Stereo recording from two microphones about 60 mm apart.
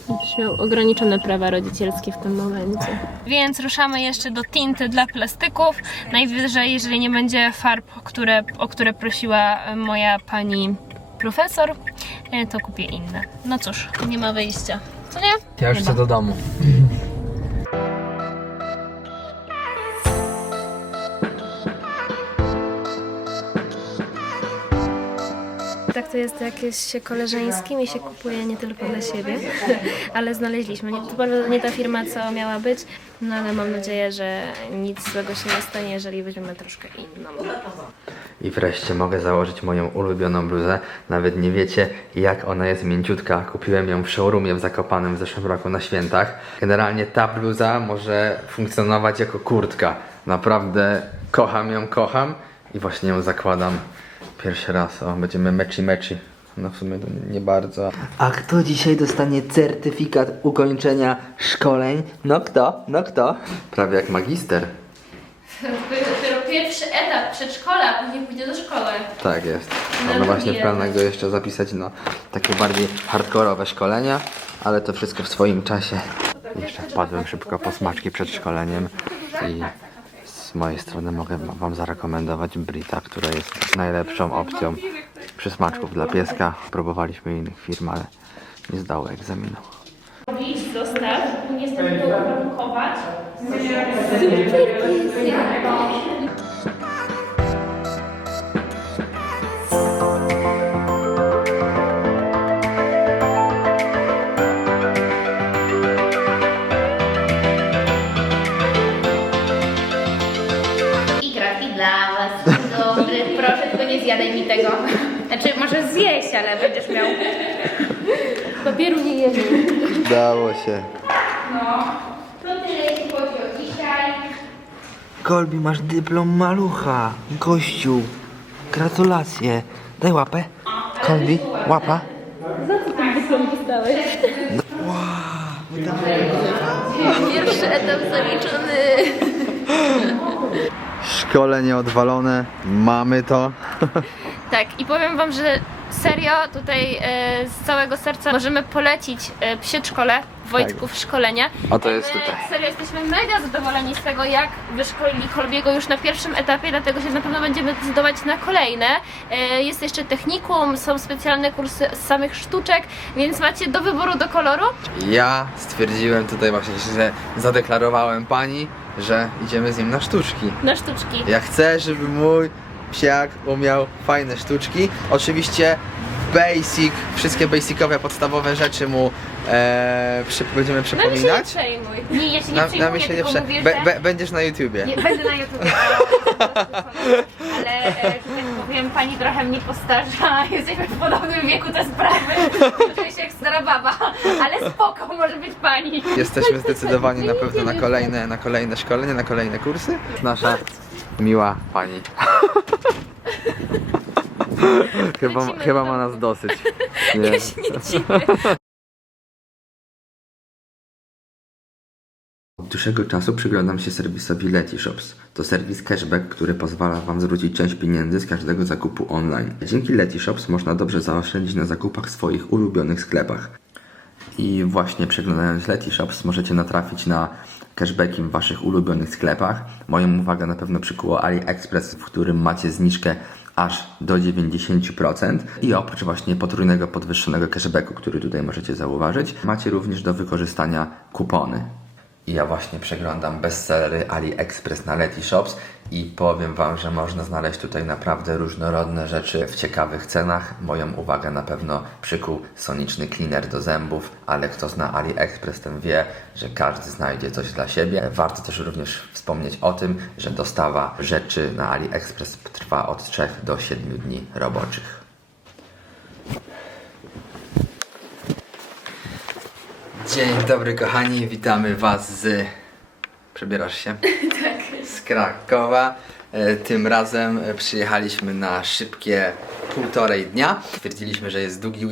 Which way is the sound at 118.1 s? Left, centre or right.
Centre.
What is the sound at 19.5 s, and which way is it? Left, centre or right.
Music, centre.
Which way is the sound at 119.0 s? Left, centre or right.
Centre.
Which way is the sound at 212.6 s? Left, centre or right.
Left.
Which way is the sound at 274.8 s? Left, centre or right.
Centre.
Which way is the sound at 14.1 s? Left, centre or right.
Centre.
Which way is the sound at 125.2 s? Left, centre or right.
Centre.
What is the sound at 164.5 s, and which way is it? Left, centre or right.
Speech, centre.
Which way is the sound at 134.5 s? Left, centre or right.
Centre.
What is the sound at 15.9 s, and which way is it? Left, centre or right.
A man's voice, left.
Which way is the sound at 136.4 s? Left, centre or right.
Centre.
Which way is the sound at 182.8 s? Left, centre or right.
Centre.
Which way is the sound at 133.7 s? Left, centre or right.
Left.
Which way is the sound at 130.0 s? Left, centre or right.
Left.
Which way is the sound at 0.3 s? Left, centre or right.
Right.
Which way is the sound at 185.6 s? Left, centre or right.
Centre.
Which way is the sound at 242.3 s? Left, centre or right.
Right.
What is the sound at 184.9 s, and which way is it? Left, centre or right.
Speech, right.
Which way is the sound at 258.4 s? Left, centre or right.
Right.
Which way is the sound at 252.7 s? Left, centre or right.
Right.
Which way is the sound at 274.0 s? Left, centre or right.
Right.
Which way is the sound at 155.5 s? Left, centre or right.
Centre.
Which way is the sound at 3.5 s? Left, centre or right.
Centre.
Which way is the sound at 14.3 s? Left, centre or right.
Centre.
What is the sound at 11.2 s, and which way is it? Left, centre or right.
Speech, centre.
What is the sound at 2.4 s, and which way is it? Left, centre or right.
Speech, centre.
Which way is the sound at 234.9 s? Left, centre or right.
Left.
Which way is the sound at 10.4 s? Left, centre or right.
Right.